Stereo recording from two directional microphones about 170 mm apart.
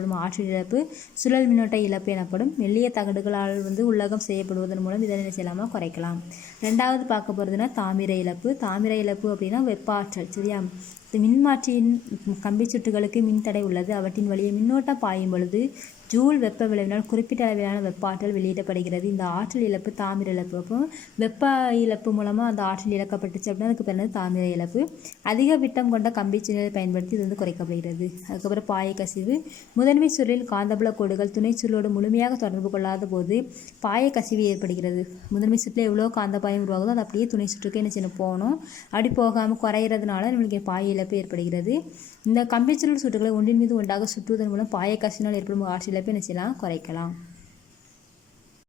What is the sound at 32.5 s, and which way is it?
A woman's voice, 20° left (ahead or behind).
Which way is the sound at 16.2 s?
10° left (ahead or behind).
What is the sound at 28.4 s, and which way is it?
A woman's voice, 20° left (ahead or behind).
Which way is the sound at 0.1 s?
15° left (ahead or behind).